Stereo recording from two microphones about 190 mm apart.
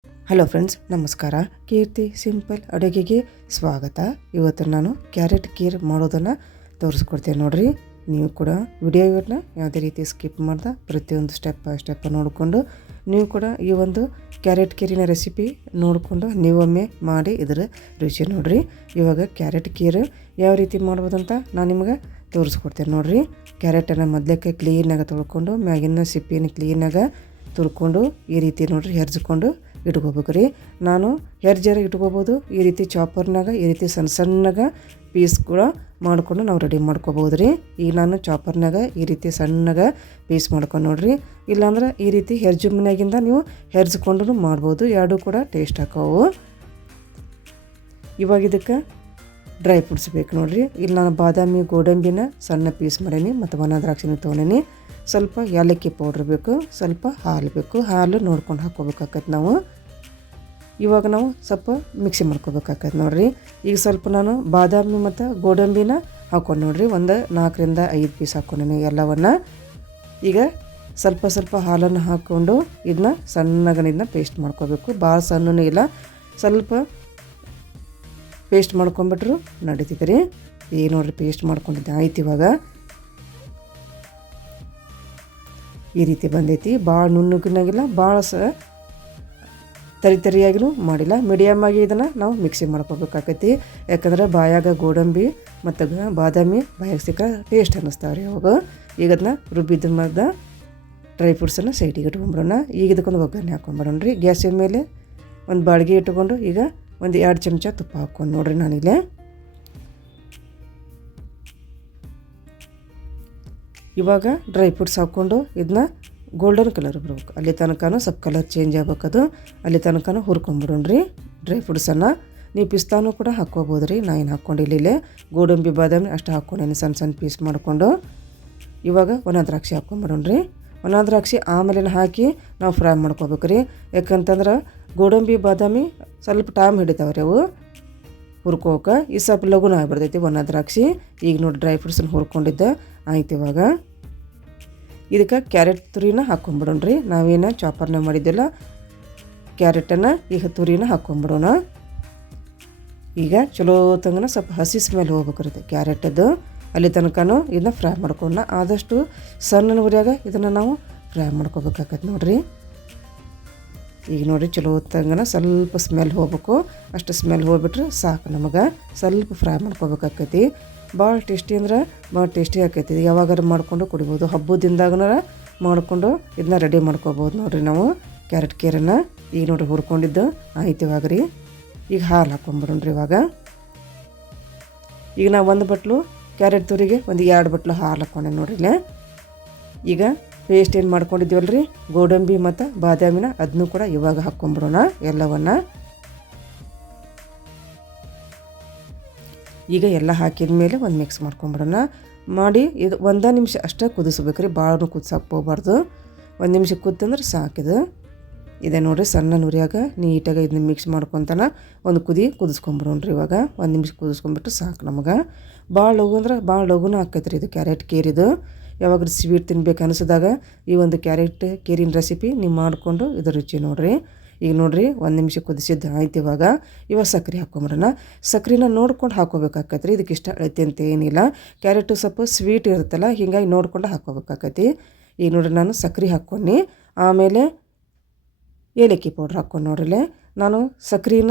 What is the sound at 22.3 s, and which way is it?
Speech, 40° right (ahead or behind).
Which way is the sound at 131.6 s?
40° right (ahead or behind).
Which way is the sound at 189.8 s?
40° right (ahead or behind).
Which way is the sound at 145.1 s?
40° right (ahead or behind).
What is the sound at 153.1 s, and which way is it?
A woman's voice, 40° right (ahead or behind).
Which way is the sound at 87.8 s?
35° right (ahead or behind).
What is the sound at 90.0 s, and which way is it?
A woman's voice, 35° right (ahead or behind).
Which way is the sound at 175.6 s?
35° right (ahead or behind).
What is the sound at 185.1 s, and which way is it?
Speech, 35° right (ahead or behind).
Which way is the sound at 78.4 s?
40° right (ahead or behind).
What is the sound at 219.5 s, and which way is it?
Speech, 35° right (ahead or behind).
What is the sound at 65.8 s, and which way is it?
Speech, 35° right (ahead or behind).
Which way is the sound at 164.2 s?
35° right (ahead or behind).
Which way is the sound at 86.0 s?
35° right (ahead or behind).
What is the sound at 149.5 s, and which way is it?
A woman's voice, 40° right (ahead or behind).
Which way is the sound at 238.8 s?
35° right (ahead or behind).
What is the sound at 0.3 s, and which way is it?
A woman's voice, 40° right (ahead or behind).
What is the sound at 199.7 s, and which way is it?
A woman's voice, 40° right (ahead or behind).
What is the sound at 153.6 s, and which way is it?
Speech, 40° right (ahead or behind).